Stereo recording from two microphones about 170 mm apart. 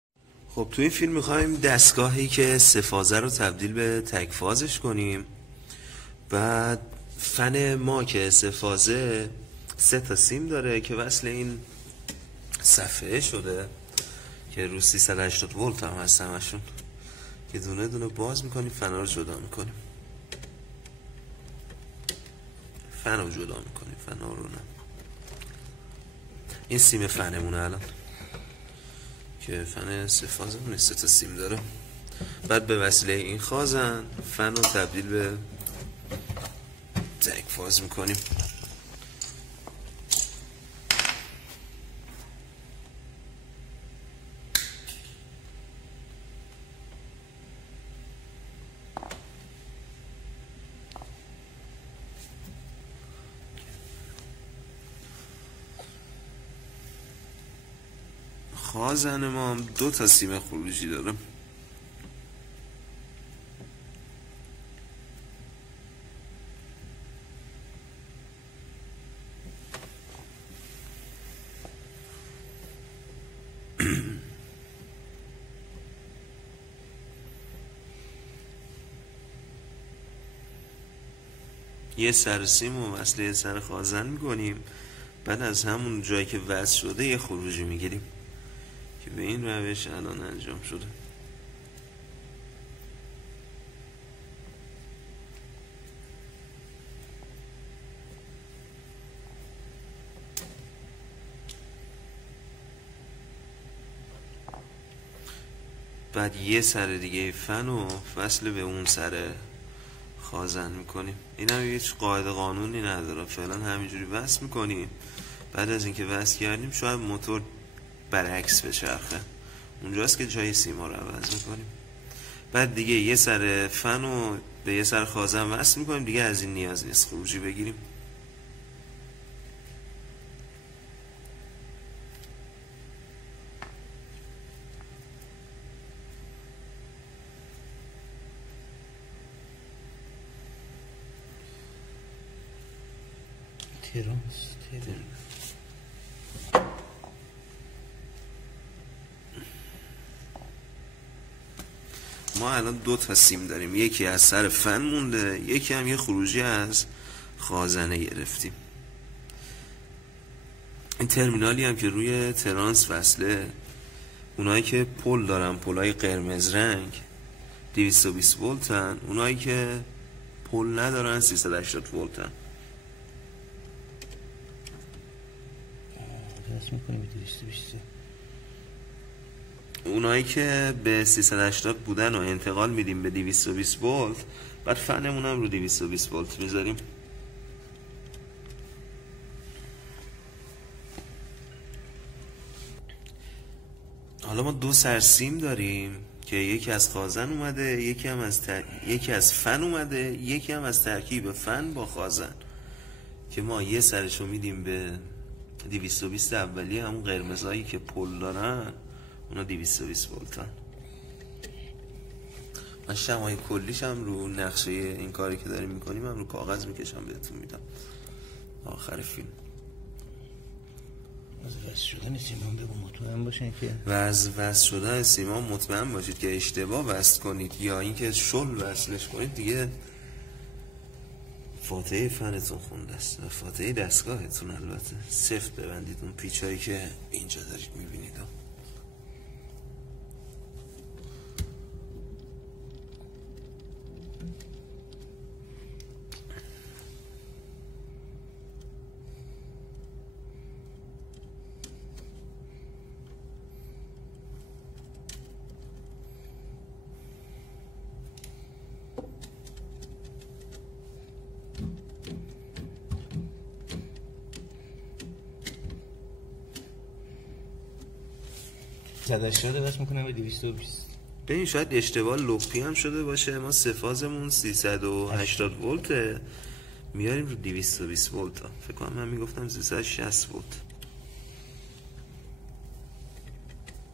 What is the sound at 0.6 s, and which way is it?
Speech, 5° right (ahead or behind).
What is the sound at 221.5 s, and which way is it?
Speech, 45° left (ahead or behind).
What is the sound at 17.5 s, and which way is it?
Speech, 15° right (ahead or behind).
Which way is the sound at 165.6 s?
10° right (ahead or behind).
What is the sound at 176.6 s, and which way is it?
Speech, 50° left (ahead or behind).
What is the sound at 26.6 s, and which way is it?
A man's voice, centre (ahead or behind).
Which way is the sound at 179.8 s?
10° right (ahead or behind).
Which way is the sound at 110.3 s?
5° right (ahead or behind).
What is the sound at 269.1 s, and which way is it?
A man's voice, 50° left (ahead or behind).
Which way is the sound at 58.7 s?
5° left (ahead or behind).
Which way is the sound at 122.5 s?
5° right (ahead or behind).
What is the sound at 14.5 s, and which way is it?
Speech, 10° right (ahead or behind).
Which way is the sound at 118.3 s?
5° right (ahead or behind).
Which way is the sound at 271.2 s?
5° right (ahead or behind).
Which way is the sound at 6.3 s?
5° right (ahead or behind).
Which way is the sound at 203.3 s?
20° right (ahead or behind).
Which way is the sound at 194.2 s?
5° right (ahead or behind).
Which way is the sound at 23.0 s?
10° right (ahead or behind).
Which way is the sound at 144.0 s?
50° left (ahead or behind).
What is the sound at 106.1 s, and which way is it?
Speech, 5° right (ahead or behind).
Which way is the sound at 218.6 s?
20° right (ahead or behind).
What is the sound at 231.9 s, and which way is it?
Speech, 20° right (ahead or behind).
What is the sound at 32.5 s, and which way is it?
A man's voice, centre (ahead or behind).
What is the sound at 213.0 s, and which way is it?
Speech, 15° right (ahead or behind).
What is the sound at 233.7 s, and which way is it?
Speech, 15° right (ahead or behind).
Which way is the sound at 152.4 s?
Centre (ahead or behind).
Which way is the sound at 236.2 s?
20° right (ahead or behind).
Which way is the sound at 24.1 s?
10° right (ahead or behind).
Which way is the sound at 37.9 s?
Centre (ahead or behind).